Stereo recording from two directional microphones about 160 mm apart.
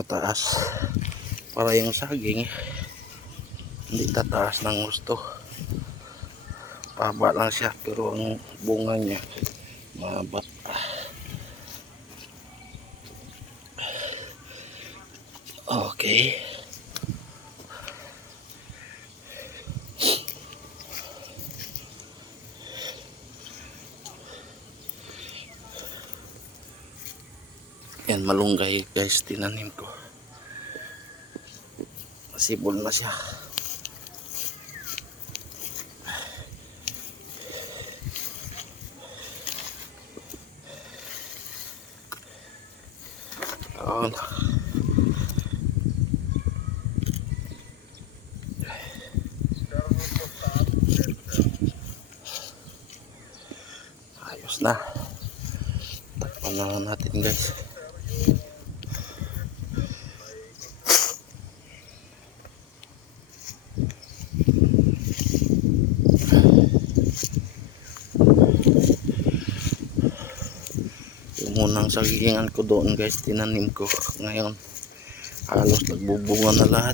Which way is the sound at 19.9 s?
35° right (ahead or behind).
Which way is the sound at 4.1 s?
20° right (ahead or behind).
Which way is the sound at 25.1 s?
40° right (ahead or behind).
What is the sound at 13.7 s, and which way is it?
Burping, 50° right (ahead or behind).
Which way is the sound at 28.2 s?
10° right (ahead or behind).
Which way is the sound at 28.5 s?
35° right (ahead or behind).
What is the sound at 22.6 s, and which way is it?
Filing, 25° right (ahead or behind).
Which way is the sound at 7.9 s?
5° left (ahead or behind).